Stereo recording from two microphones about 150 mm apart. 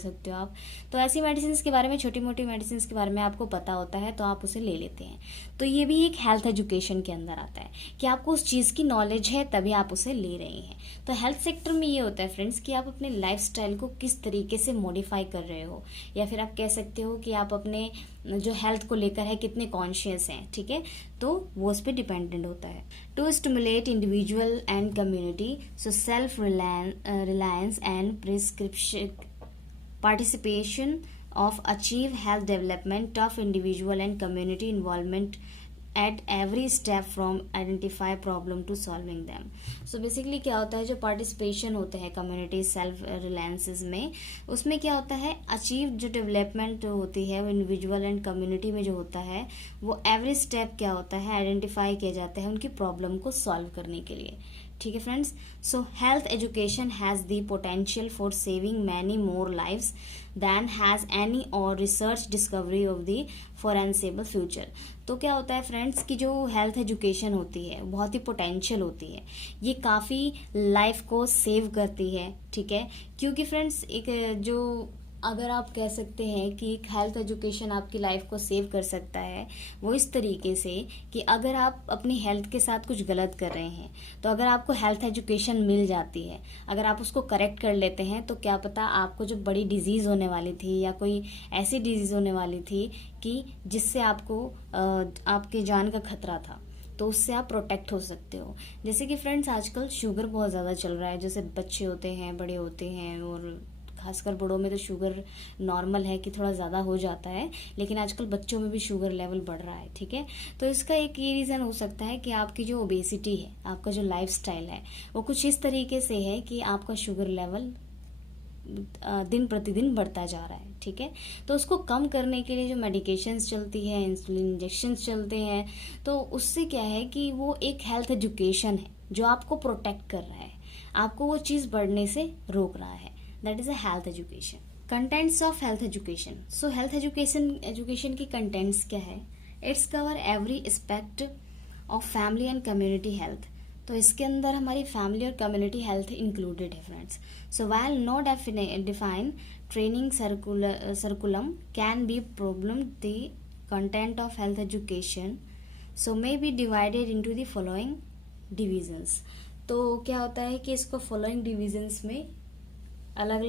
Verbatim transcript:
सकते हो आप। तो ऐसी मेडिसिन के बारे में, छोटी मोटी मेडिसिन के बारे में आपको पता होता है तो आप उसे ले लेते हैं। तो ये भी एक हेल्थ एजुकेशन के अंदर आता है कि आपको उस चीज़ की नॉलेज है तभी आप उसे ले रहे हैं। तो हेल्थ सेक्टर में ये होता है फ्रेंड्स कि आप अपने लाइफस्टाइल को किस तरीके से मॉडिफाई कर रहे हो, या फिर आप कह सकते हो कि आप अपने जो हेल्थ को लेकर है कितने कॉन्शियस हैं, ठीक है। तो वो उस पर डिपेंडेंट होता है। To stimulate individual and community, so self reliance and prescription participation of achieve health development of individual and community involvement at every step from identify problem to solving them। so basically क्या होता है, जो participation होते हैं community self reliances में, उसमें क्या होता है, achieve जो development होती है वो individual and community में जो होता है वो every step क्या होता है, identify किया जाता है उनकी problem को solve करने के लिए, ठीक है friends. So health education has the potential for saving many more lives then has any और research discovery of the फॉरेंसेबल future. तो क्या होता है फ्रेंड्स कि जो हेल्थ एजुकेशन होती है बहुत ही पोटेंशियल होती है, ये काफ़ी लाइफ को सेव करती है, ठीक है। क्योंकि फ्रेंड्स एक जो अगर आप कह सकते हैं कि एक हेल्थ एजुकेशन आपकी लाइफ को सेव कर सकता है, वो इस तरीके से कि अगर आप अपनी हेल्थ के साथ कुछ गलत कर रहे हैं तो अगर आपको हेल्थ एजुकेशन मिल जाती है, अगर आप उसको करेक्ट कर लेते हैं तो क्या पता आपको जो बड़ी डिजीज़ होने वाली थी या कोई ऐसी डिजीज़ होने वाली थी कि जिससे आपको आपके जान का खतरा था, तो उससे आप प्रोटेक्ट हो सकते हो। जैसे कि फ्रेंड्स आजकल शुगर बहुत ज़्यादा चल रहा है, जैसे बच्चे होते हैं, बड़े होते हैं, और खासकर बड़ों में तो शुगर नॉर्मल है कि थोड़ा ज़्यादा हो जाता है, लेकिन आजकल बच्चों में भी शुगर लेवल बढ़ रहा है, ठीक है। तो इसका एक ये रीज़न हो सकता है कि आपकी जो ओबेसिटी है, आपका जो लाइफस्टाइल है वो कुछ इस तरीके से है कि आपका शुगर लेवल दिन प्रतिदिन बढ़ता जा रहा है, ठीक है। तो उसको कम करने के लिए जो मेडिकेशंस चलती है, इंसुलिन इंजेक्शंस चलते हैं, तो उससे क्या है कि वो एक हेल्थ एजुकेशन है जो आपको प्रोटेक्ट कर रहा है, आपको वो चीज़ बढ़ने से रोक रहा है। That is a health education. Contents of health education. So health education education की कंटेंट्स क्या है, its cover every aspect of family and community health. तो इसके अंदर हमारी फैमिली और कम्युनिटी हेल्थ इंक्लूडेड है friends. So while no define training सर्कुलम can be problem the content of health education so may be divided into the following divisions. तो क्या होता है कि इसको फॉलोइंग डिविजन्स में अलग अलग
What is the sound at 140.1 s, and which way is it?
A woman's voice, 50° left (ahead or behind).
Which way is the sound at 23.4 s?
55° left (ahead or behind).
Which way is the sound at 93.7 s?
50° left (ahead or behind).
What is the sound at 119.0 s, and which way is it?
A woman's voice, 45° left (ahead or behind).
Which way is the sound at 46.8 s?
50° left (ahead or behind).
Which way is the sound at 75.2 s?
30° left (ahead or behind).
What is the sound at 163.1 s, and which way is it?
A woman's voice, 40° left (ahead or behind).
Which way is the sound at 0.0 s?
45° left (ahead or behind).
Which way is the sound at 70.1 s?
45° left (ahead or behind).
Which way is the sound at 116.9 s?
45° left (ahead or behind).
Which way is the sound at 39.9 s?
40° left (ahead or behind).